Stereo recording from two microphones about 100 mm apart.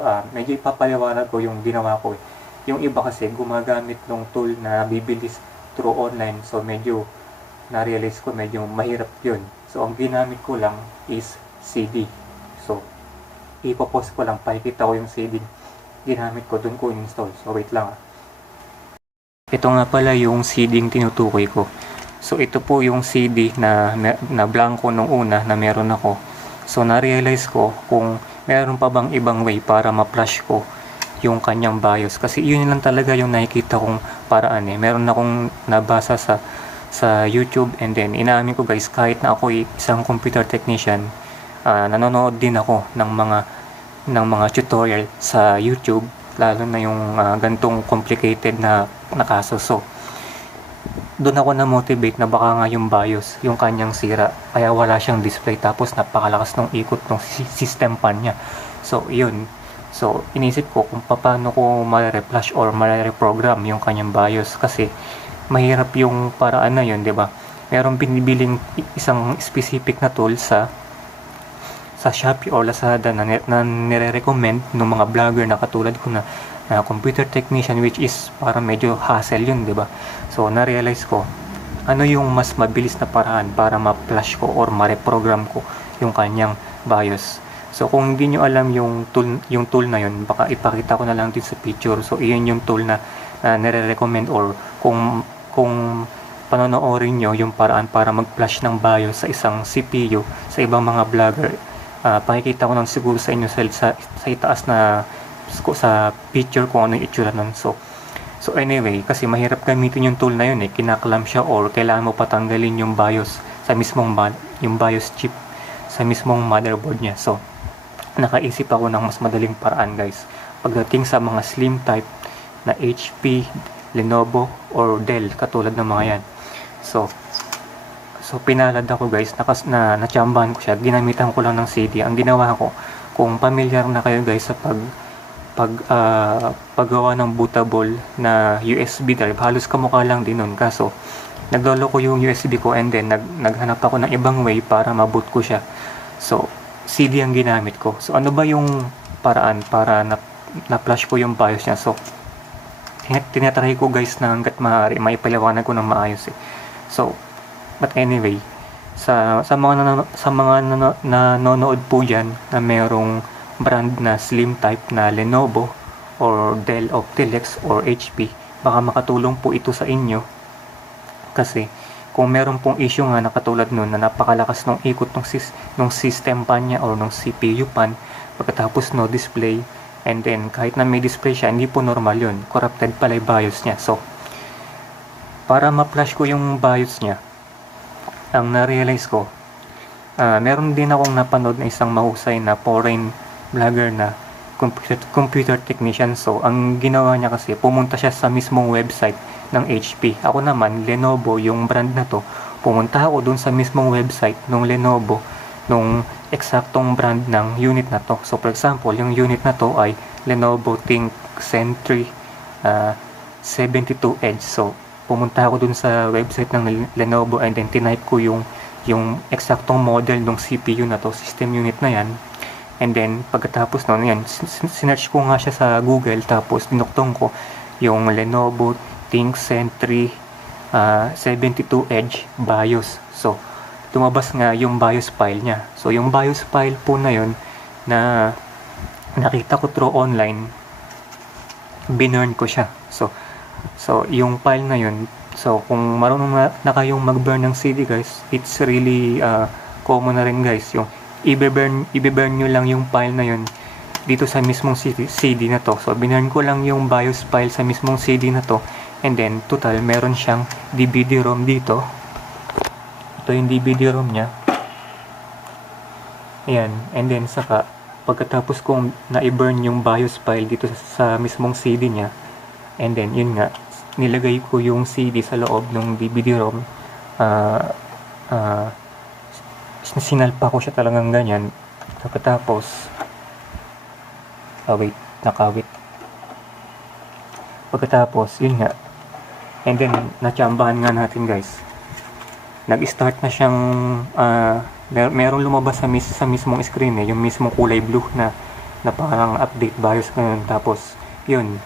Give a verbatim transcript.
uh, medyo ipapaliwanag ko yung ginawa ko. Yung iba kasi gumagamit ng tool na bibilis through online. So medyo na-realize ko medyo mahirap yun. So ang ginamit ko lang is C D. So ipopost ko lang, pakikita ko yung C D ginamit ko, dun ko in-install. So wait lang. Ito nga pala yung C D yung tinutukoy ko. So ito po yung C D na, na blanco nung una na meron ako. So na-realize ko kung meron pa bang ibang way para ma-flash ko yung kanyang BIOS. Kasi yun lang talaga yung nakikita kong paraan eh. Meron akong nabasa sa sa YouTube, and then inaamin ko guys, kahit na ako isang computer technician, uh, nanonood din ako ng mga ng mga tutorial sa YouTube, lalo na yung uh, gantong complicated na, na kaso. So doon ako na-motivate na baka nga yung BIOS, yung kanyang sira, kaya wala siyang display, tapos napakalakas ng ikot ng system pan niya. So yun, so inisip ko kung paano ko ma-reflash or ma-reprogram yung kanyang BIOS, kasi mahirap yung paraan na yun, di ba? Meron binibiling isang specific na tool sa sa Shopee or Lazada na, na nire-recommend ng mga vlogger na katulad ko na, na computer technician, which is parang medyo hassle yun, di ba? So na-realize ko ano yung mas mabilis na paraan para ma-flash ko or ma-reprogram ko yung kanyang BIOS. So kung hindi nyo alam yung tool, yung tool na yun, baka ipakita ko na lang din sa picture. So iyon yung tool na, na nire-recommend, or kung kung panonoorin nyo yung paraan para mag-flash ng BIOS sa isang C P U sa ibang mga vlogger, Uh, pakikita ko lang siguro sa inyo sa, sa, sa itaas na sa picture kung ano yung itsura nun. So, so anyway, kasi mahirap gamitin yung tool na yun eh, kinaklam siya, or kailangan mo patanggalin yung BIOS sa mismong yung BIOS chip sa mismong motherboard niya. So nakaisip ako ng mas madaling paraan guys pagdating sa mga slim type na H P, Lenovo or Dell, katulad ng mga yan. So So pinalad ako guys, nakas, na natsambahan ko siya, ginamitan ko lang ng C D. Ang ginawa ko, kung familiar na kayo guys sa pag pag uh, paggawa ng bootable na U S B drive, halos kamukha lang din nun. Kaso naglolo ko yung U S B ko, and then nag, naghanap ako ng ibang way para maboot ko siya. So C D ang ginamit ko. So ano ba yung paraan para na, na-flash ko yung BIOS niya? So tinatry ko guys na hanggat maaari maipaliwanag ko ng maayos eh. So but anyway, sa sa mga nano, sa mga nano, nanonood po diyan na merong brand na slim type na Lenovo or Dell Optelex or H P, baka makatulong po ito sa inyo Kasi kung meron pong issue nga na katulad nun na napakalakas ng ikot ng, sis ng system pan niya or ng C P U pan, pagkatapos no display, and then kahit na may display siya, hindi po normal yun, corrupted pala yung BIOS niya. So para ma-flash ko yung BIOS niya, ang na-realize ko, uh, meron din akong napanood na isang mahusay na foreign vlogger na computer, computer technician. So ang ginawa niya kasi, pumunta siya sa mismong website ng H P. Ako naman, Lenovo yung brand na to, pumunta ako dun sa mismong website ng Lenovo nung eksaktong brand ng unit na to. So for example, yung unit na to ay Lenovo ThinkZen three uh, seventy-two Edge. So pumunta ako dun sa website ng Lenovo and then tinype ko yung yung eksaktong model ng C P U na to, system unit na yan. And then pagkatapos nun, yan, sinearch ko nga siya sa Google, tapos dinuktong ko yung Lenovo ThinkZen three uh, seventy-two Edge BIOS. So tumabas nga yung BIOS file niya. So yung BIOS file po na yun na nakita ko through online, binurn ko siya. So so yung file na yun, so kung marunong na, na kayong mag-burn ng C D guys, it's really uh, common na rin guys, yung i-burn i-burn nyo lang yung file na yun dito sa mismong C D na to. So binurn ko lang yung BIOS file sa mismong C D na to, and then total meron siyang D V D ROM dito. Ito yung D V D ROM niya. Ayan, and then saka pagkatapos kong na-burn yung BIOS file dito sa mismong C D niya, and then yun nga, nilagay ko yung C D sa loob ng D V D ROM. Uh, uh, sinalpa ko siya talagang ganyan. Pagkatapos, ah wait, nakawit. Pagkatapos, yun nga, and then natsambahan nga natin guys, nag-start na siyang uh, mer merong lumabas sa, mis sa mismong screen eh, yung mismong kulay blue na, na parang update BIOS ganun. Tapos yun,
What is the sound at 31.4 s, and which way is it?
Speech, 65° right (ahead or behind).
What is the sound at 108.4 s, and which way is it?
Speech, 70° right (ahead or behind).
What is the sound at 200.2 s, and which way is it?
Speech, 50° right (ahead or behind).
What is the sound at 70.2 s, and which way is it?
Speech, 60° right (ahead or behind).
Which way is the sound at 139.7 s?
35° right (ahead or behind).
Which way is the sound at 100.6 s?
65° right (ahead or behind).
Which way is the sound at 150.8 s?
90° right.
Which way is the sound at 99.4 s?
50° right (ahead or behind).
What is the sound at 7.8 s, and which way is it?
Speech, 35° right (ahead or behind).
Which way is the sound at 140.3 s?
40° right (ahead or behind).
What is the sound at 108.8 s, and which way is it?
Speech, 50° right (ahead or behind).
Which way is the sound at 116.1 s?
45° right (ahead or behind).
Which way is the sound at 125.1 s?
60° right (ahead or behind).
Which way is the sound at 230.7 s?
55° right (ahead or behind).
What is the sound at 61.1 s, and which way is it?
Speech, 50° right (ahead or behind).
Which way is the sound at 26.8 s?
60° right (ahead or behind).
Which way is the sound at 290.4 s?
50° right (ahead or behind).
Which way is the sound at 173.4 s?
55° right (ahead or behind).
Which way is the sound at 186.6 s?
55° right (ahead or behind).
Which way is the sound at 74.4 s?
80° right.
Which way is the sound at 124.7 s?
40° right (ahead or behind).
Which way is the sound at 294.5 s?
35° right (ahead or behind).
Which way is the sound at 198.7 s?
80° right.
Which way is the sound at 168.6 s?
40° right (ahead or behind).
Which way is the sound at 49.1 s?
55° right (ahead or behind).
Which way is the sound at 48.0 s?
90° right.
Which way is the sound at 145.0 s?
30° right (ahead or behind).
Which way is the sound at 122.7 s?
90° right.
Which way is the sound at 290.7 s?
30° right (ahead or behind).